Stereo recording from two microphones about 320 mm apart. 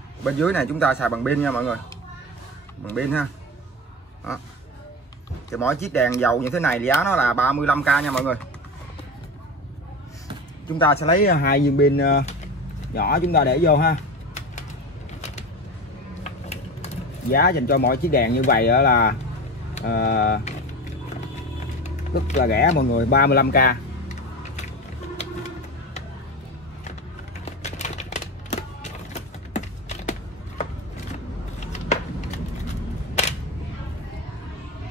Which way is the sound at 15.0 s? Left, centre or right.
Left.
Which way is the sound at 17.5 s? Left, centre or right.
Left.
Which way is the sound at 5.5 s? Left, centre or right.
Centre.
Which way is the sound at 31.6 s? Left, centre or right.
Left.